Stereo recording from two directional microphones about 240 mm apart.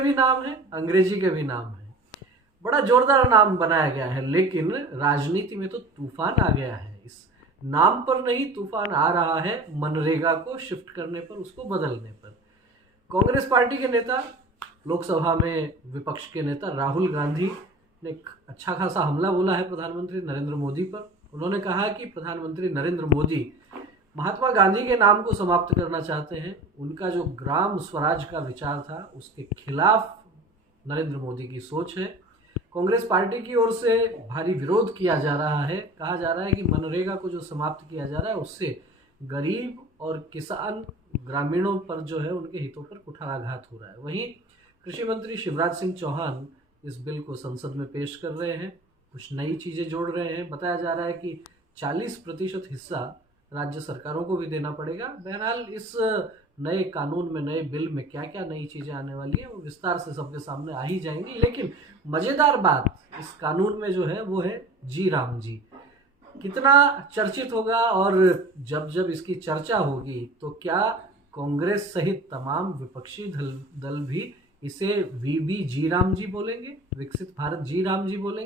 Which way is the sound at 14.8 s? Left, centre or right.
Centre.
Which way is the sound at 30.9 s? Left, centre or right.
Centre.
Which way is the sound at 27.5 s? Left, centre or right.
Right.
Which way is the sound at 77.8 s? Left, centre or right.
Centre.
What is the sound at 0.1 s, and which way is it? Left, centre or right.
Speech, centre.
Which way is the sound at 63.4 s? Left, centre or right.
Centre.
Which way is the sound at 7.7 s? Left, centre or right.
Centre.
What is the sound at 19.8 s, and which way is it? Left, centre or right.
A man's voice, centre.